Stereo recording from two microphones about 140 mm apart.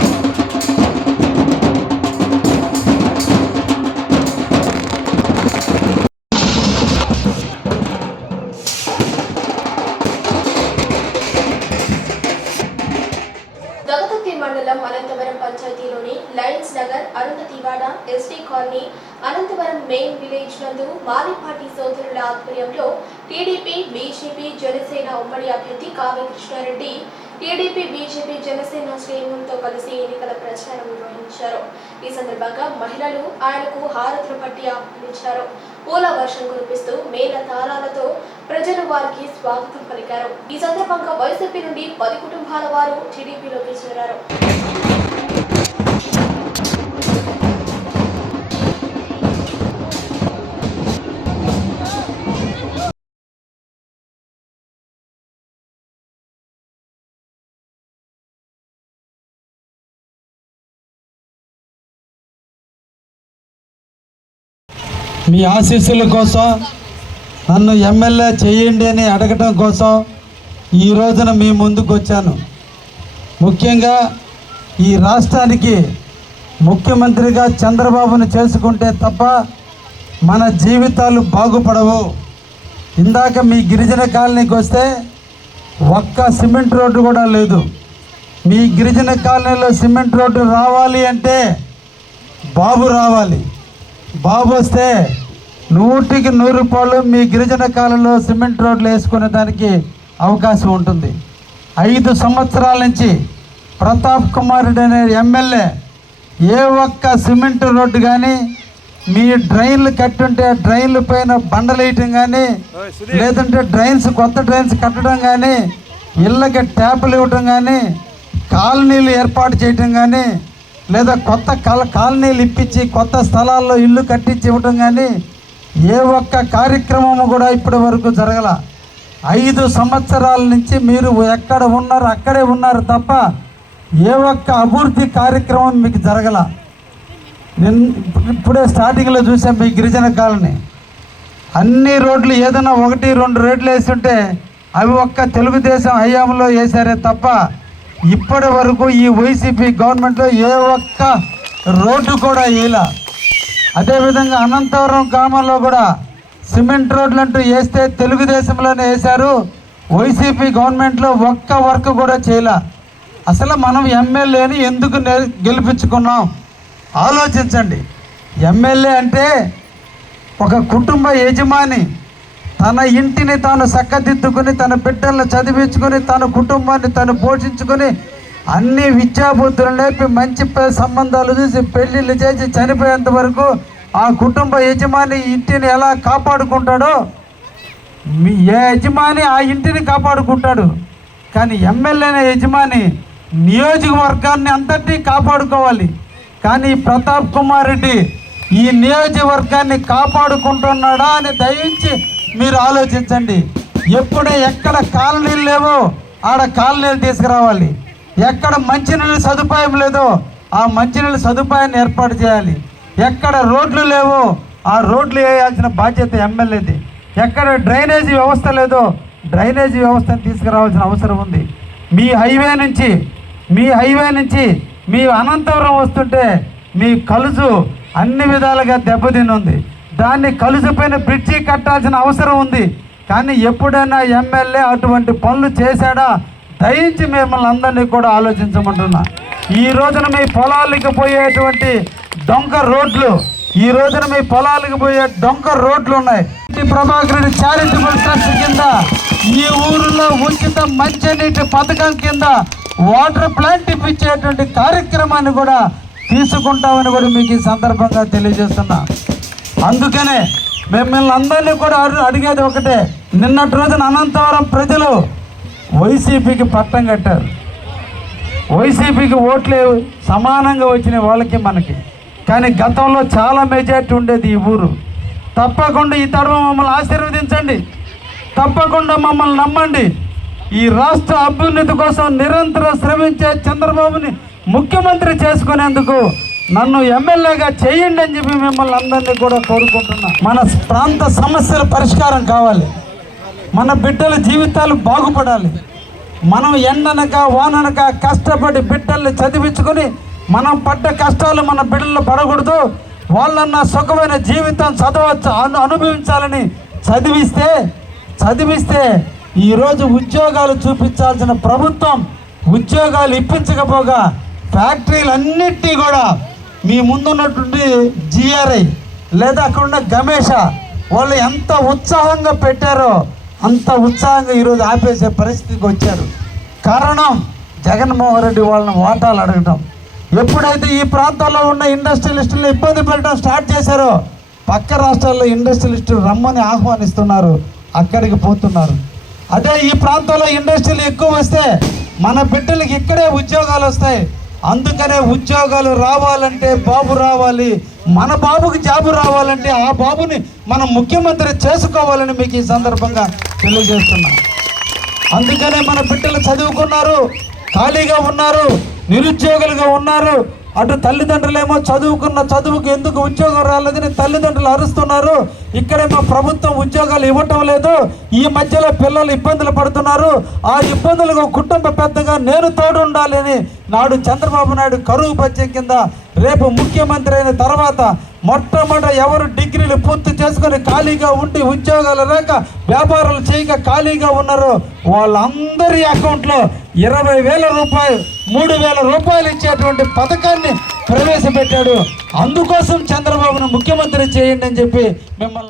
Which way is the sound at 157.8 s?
10° right (ahead or behind).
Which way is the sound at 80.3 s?
15° right (ahead or behind).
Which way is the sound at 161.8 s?
5° left (ahead or behind).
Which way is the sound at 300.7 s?
20° left (ahead or behind).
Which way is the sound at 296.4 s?
45° left (ahead or behind).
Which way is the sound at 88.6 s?
15° right (ahead or behind).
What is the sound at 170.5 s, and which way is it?
A man's voice, 15° right (ahead or behind).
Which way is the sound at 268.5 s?
5° right (ahead or behind).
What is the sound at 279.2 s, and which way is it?
A man's voice, centre (ahead or behind).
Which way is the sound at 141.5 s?
10° right (ahead or behind).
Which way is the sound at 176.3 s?
10° right (ahead or behind).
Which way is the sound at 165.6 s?
5° left (ahead or behind).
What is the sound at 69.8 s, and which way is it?
Speech, centre (ahead or behind).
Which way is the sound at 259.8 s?
15° left (ahead or behind).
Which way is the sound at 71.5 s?
5° left (ahead or behind).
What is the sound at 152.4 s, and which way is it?
A man's voice, 5° left (ahead or behind).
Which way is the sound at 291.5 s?
25° right (ahead or behind).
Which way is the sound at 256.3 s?
5° left (ahead or behind).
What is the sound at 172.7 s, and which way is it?
A man's voice, centre (ahead or behind).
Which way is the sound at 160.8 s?
15° right (ahead or behind).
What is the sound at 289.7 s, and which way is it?
Speech, 5° left (ahead or behind).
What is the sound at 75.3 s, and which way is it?
A man's voice, 20° right (ahead or behind).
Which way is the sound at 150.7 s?
Centre (ahead or behind).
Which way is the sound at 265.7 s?
5° right (ahead or behind).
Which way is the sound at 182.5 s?
Centre (ahead or behind).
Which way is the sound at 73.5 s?
55° left (ahead or behind).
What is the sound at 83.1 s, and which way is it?
A man's voice, 15° right (ahead or behind).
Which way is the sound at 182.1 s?
10° left (ahead or behind).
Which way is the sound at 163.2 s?
Centre (ahead or behind).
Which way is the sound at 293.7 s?
25° right (ahead or behind).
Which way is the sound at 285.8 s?
Centre (ahead or behind).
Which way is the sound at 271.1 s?
5° right (ahead or behind).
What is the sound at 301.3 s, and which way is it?
Speech, centre (ahead or behind).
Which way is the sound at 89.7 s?
10° right (ahead or behind).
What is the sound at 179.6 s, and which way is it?
A man's voice, 5° left (ahead or behind).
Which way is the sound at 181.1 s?
25° right (ahead or behind).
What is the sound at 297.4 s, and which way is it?
A man's voice, 25° right (ahead or behind).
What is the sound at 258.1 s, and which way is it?
A man's voice, 15° left (ahead or behind).